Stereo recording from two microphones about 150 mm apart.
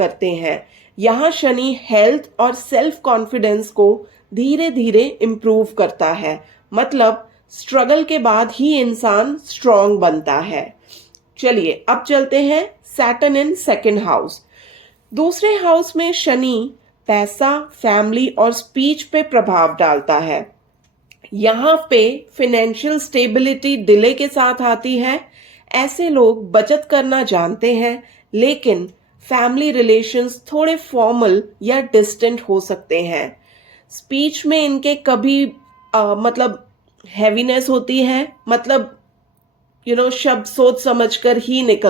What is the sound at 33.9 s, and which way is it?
A woman's voice, 40° right (ahead or behind).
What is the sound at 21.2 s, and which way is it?
A woman's voice, 40° right (ahead or behind).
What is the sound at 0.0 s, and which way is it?
Speech, 50° right (ahead or behind).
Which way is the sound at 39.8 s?
40° right (ahead or behind).